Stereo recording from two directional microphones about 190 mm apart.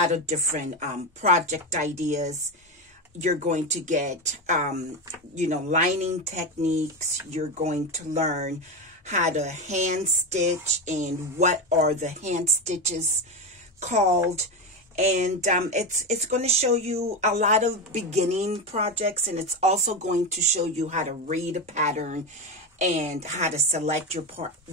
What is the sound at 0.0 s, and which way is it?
Speech, 40° right (ahead or behind).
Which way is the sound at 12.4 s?
35° right (ahead or behind).